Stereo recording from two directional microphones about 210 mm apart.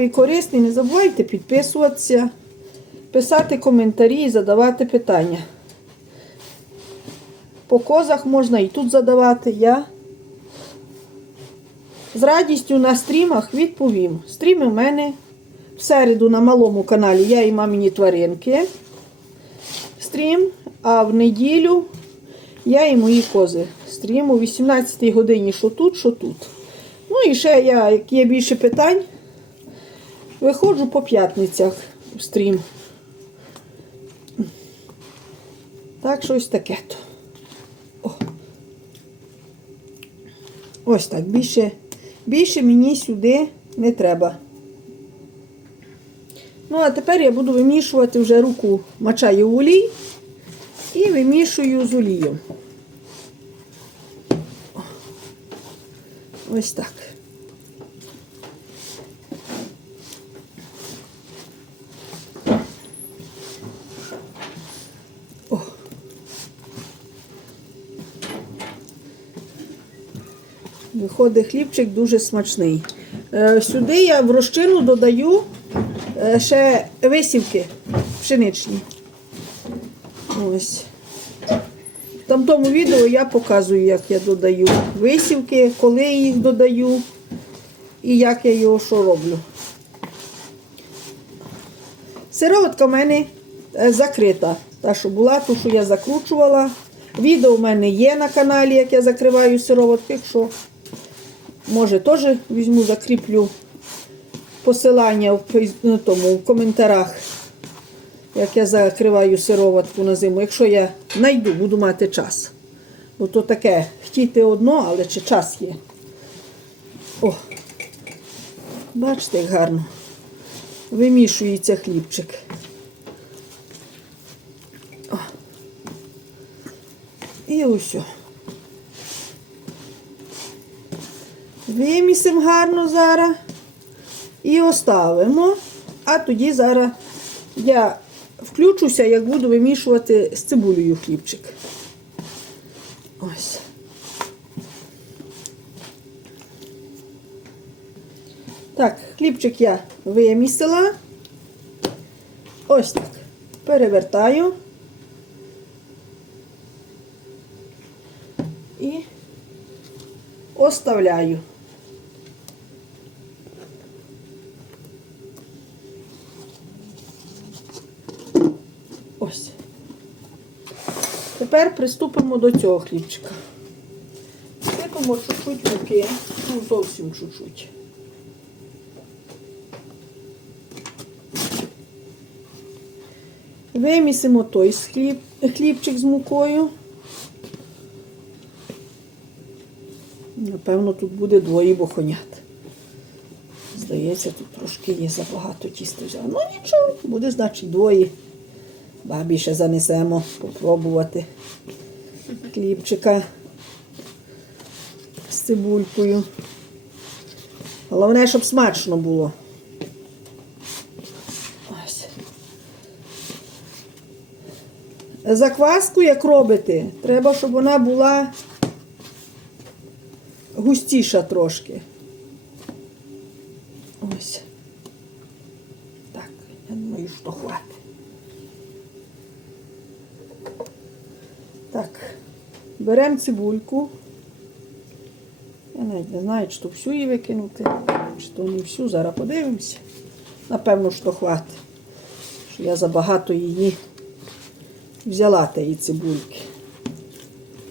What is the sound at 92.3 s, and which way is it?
A woman's voice, 35° right (ahead or behind).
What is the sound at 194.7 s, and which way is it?
Speech, 30° right (ahead or behind).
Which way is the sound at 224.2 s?
35° right (ahead or behind).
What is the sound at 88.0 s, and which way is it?
Speech, 40° right (ahead or behind).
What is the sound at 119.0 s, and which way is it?
A woman's voice, 35° right (ahead or behind).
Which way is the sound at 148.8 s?
30° right (ahead or behind).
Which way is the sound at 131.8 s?
35° right (ahead or behind).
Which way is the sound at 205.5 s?
35° right (ahead or behind).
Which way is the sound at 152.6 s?
35° right (ahead or behind).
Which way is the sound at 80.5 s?
40° right (ahead or behind).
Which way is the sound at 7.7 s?
20° right (ahead or behind).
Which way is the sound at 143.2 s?
35° right (ahead or behind).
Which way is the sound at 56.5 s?
40° right (ahead or behind).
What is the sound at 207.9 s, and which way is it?
Speech, 35° right (ahead or behind).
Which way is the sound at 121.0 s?
40° right (ahead or behind).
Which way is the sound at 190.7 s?
30° right (ahead or behind).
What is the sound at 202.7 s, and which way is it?
Speech, 30° right (ahead or behind).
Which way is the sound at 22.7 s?
30° right (ahead or behind).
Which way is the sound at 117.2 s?
35° right (ahead or behind).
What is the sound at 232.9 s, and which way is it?
Speech, 30° right (ahead or behind).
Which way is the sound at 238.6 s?
30° right (ahead or behind).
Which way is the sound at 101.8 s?
35° right (ahead or behind).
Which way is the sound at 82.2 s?
40° right (ahead or behind).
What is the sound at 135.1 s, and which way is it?
Speech, 35° right (ahead or behind).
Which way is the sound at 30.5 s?
30° right (ahead or behind).